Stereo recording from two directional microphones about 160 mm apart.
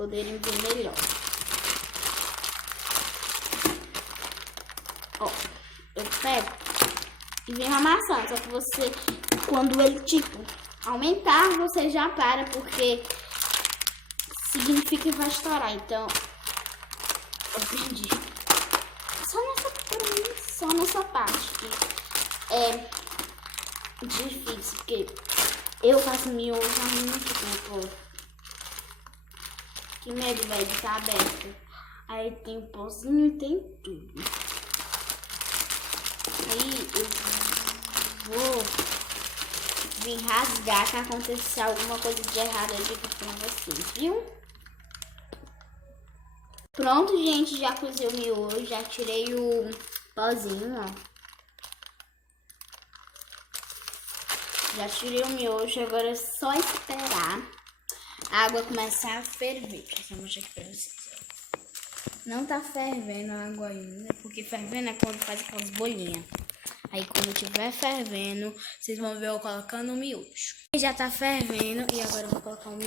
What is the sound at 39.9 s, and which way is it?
Speech, centre (ahead or behind).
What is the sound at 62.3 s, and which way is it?
A woman's voice, 20° left (ahead or behind).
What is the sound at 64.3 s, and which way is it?
Speech, 5° right (ahead or behind).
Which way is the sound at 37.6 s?
Centre (ahead or behind).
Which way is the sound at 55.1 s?
5° right (ahead or behind).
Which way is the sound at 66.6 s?
20° right (ahead or behind).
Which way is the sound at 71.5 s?
5° left (ahead or behind).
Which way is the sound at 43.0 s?
10° right (ahead or behind).